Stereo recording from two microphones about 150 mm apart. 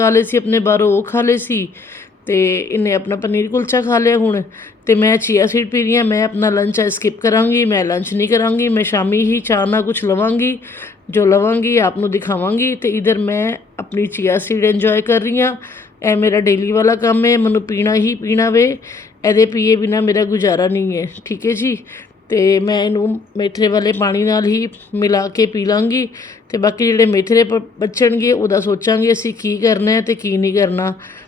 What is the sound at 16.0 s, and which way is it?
A man's voice, 15° left (ahead or behind).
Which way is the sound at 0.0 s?
15° left (ahead or behind).